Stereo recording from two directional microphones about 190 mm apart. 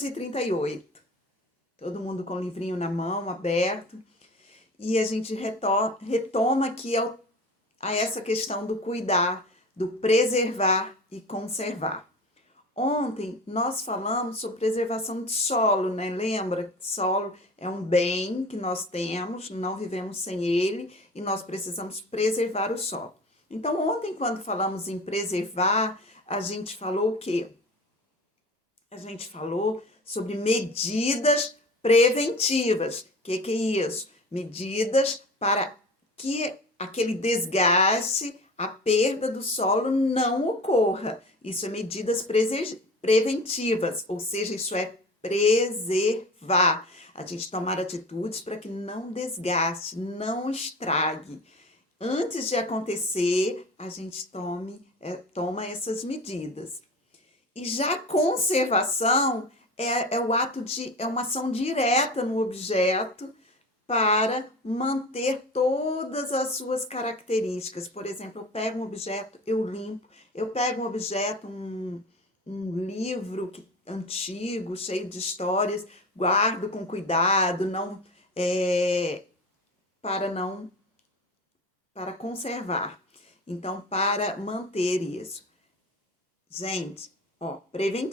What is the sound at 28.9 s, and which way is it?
A woman's voice, 30° left (ahead or behind).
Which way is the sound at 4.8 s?
35° left (ahead or behind).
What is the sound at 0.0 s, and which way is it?
Speech, 35° left (ahead or behind).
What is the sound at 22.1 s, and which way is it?
A woman's voice, 35° left (ahead or behind).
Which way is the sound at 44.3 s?
35° left (ahead or behind).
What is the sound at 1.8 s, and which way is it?
Speech, 30° left (ahead or behind).